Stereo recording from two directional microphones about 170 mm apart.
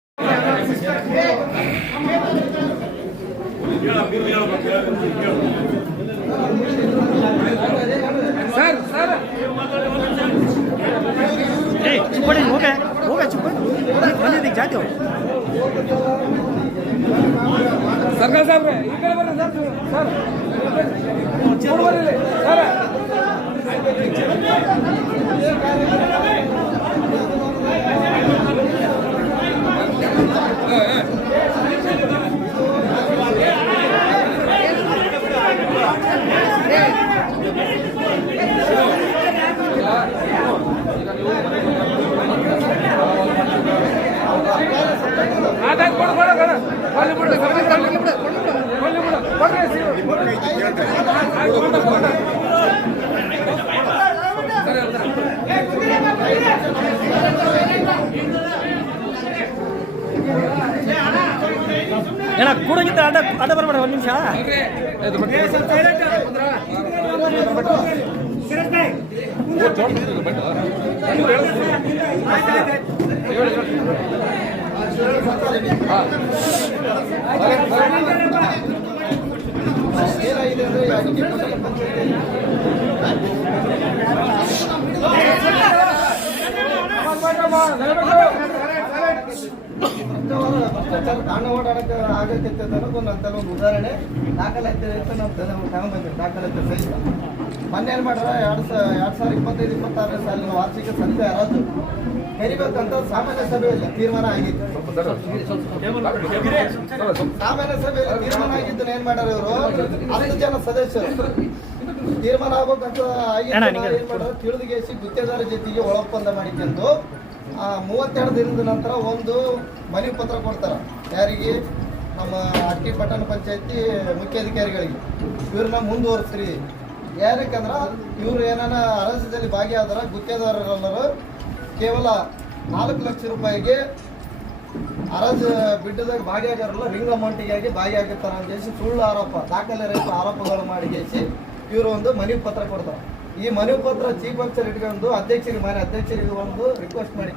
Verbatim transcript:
Sir sir ఏ చుప్పడి okay okay చుప్పడి మళ్ళీ జాతి सरकार साहब रे इकडे बरं सर सर छोड बरले सर आधा पड पड करा खाली पड खाली खाली पड खाली पड पड रे ಏನ ಕೂಡಂಗಿತ ಅಡ ಅಡ ಬರಬೇಡ ಒಂದು ನಿಮಿಷ ತಾಂಡವಾಡ ಆಗತ್ತೆ ಅನ್ನೋದು ನನ್ನ ಒಂದು ಉದಾಹರಣೆ ದಾಖಲಾತಿ ಅಂತ ನಾವು ತಗೊಂಡು ಬಂದಿದ್ದೀವಿ ದಾಖಲಾತಿ ಸಹಿತ ಮೊನ್ನೆ ಏನು ಮಾಡ್ಯಾರ ಎರಡು ಸಾವಿರ ಎರಡು ಸಾವಿರದ ಇಪ್ಪತ್ತೈದು ಇಪ್ಪತ್ತಾರನೇ ಸಾಲಿನ ವಾರ್ಷಿಕ ಸಭೆ ಯಾರಾದ್ರು ಕರಿಬೇಕಂತ ಸಾಮಾನ್ಯ ಸಭೆಯಲ್ಲಿ ತೀರ್ಮಾನ ಆಗಿತ್ತು. ಸಾಮಾನ್ಯ ಸಭೆಯಲ್ಲಿ ತೀರ್ಮಾನ ಆಗಿದ್ದು ಏನ್ ಮಾಡ್ಯಾರ ಇವರು ಹತ್ತು ಜನ ಸದಸ್ಯರು ತೀರ್ಮಾನ ಆಗ್ಬೇಕಂತ ಏನ್ ಮಾಡ್ಯಾರ ತಿಳಿದುಗೆಸಿ ಗುತ್ತೇದಾರ ಜೊತೆಗೆ ಒಳಪ್ಪಂದ ಮಾಡಿಕೊಂಡು ಮೂವತ್ತೆರಡು ದಿನದ ನಂತರ ಒಂದು ಮನವಿ ಪತ್ರ ಕೊಡ್ತಾರೆ ಯಾರಿಗೆ ನಮ್ಮ ಅಟ್ಟಿ ಪಟ್ಟಣ ಪಂಚಾಯತಿ ಮುಖ್ಯಾಧಿಕಾರಿಗಳಿಗೆ ಇವ್ರನ್ನ ಮುಂದುವರಿಸ್ರಿ ಯಾರಕ್ಕಂದ್ರೆ ಇವರು ಏನಾನ ಅರಸದಲ್ಲಿ ಭಾಗಿಯಾದ್ರ ಗುತ್ತೇದಾರರೆಲ್ಲರೂ ಕೇವಲ ನಾಲ್ಕು ಲಕ್ಷ ರೂಪಾಯಿಗೆ ಹರಾಜು ಬಿಡ್ಡದಾಗ ಭಾಗಿಯಾಗಾರಲ್ಲ ರಿಂಗ್ ಅಮೌಂಟಿಗಾಗಿ ಭಾಗಿಯಾಗಿರ್ತಾರೆ ಅಂತ ಹೇಳಿ ಸುಳ್ಳು ಆರೋಪ ದಾಖಲೆ ರಹಿತ ಆರೋಪಗಳು ಮಾಡಿ ಕೇಸಿ ಇವರು ಒಂದು ಮನವಿ ಪತ್ರ ಕೊಡ್ತಾರೆ. ಈ ಮನವಿ ಪತ್ರ ಚೀಫ್ ಆಫೀಸರ್ ಇಟ್ಕೊಂಡು ಅಧ್ಯಕ್ಷರಿಗೆ ಮಾನ್ಯ ಅಧ್ಯಕ್ಷರಿಗೆ ಒಂದು ರಿಕ್ವೆಸ್ಟ್ ಮಾಡಿ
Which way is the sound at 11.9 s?
5° left (ahead or behind).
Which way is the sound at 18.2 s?
45° right (ahead or behind).